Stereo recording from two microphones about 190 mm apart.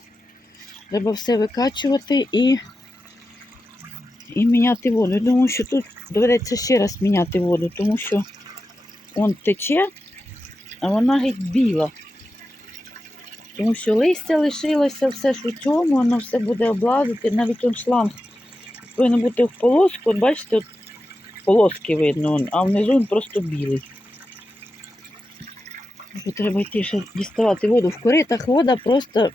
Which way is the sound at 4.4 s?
15° left (ahead or behind).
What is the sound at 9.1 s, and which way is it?
Speech, 10° left (ahead or behind).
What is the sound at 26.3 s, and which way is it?
Speech, 10° left (ahead or behind).